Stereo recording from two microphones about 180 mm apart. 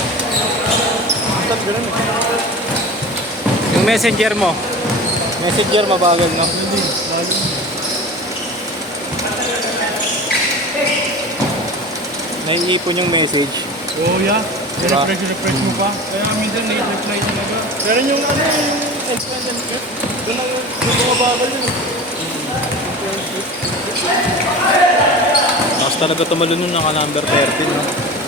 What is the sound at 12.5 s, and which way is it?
Speech, 25° right (ahead or behind).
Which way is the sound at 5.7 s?
30° right (ahead or behind).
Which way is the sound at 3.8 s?
Centre (ahead or behind).